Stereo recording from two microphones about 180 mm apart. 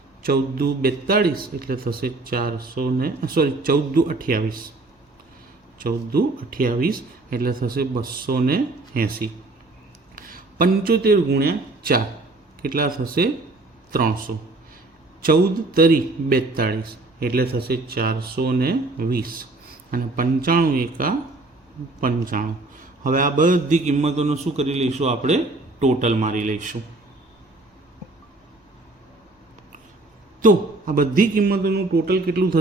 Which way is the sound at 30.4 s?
50° right (ahead or behind).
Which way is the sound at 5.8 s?
55° right (ahead or behind).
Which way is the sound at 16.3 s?
55° right (ahead or behind).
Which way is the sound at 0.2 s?
55° right (ahead or behind).